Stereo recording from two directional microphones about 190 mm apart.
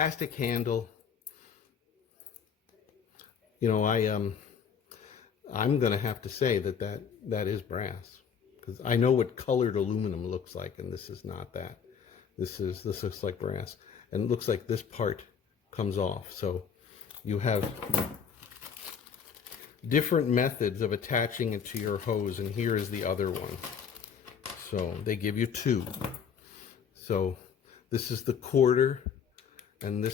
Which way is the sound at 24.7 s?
45° left (ahead or behind).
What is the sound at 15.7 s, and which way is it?
Speech, 35° left (ahead or behind).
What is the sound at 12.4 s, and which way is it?
Speech, 30° left (ahead or behind).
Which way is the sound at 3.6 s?
40° left (ahead or behind).